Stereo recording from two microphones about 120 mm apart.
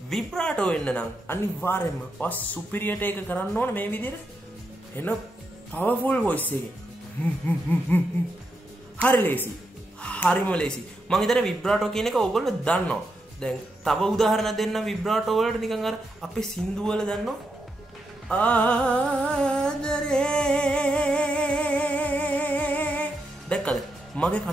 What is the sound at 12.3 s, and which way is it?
Music, centre (ahead or behind).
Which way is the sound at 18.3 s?
10° left (ahead or behind).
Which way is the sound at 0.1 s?
5° left (ahead or behind).